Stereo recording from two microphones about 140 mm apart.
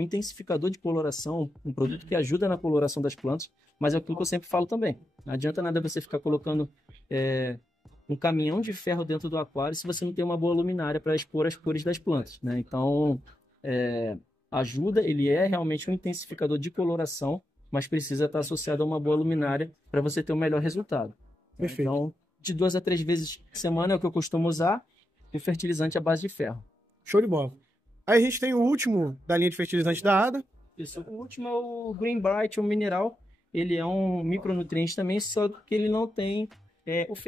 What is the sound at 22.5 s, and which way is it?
A man's voice, 30° left (ahead or behind).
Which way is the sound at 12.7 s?
15° left (ahead or behind).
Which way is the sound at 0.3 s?
25° left (ahead or behind).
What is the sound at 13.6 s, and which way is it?
Speech, 5° right (ahead or behind).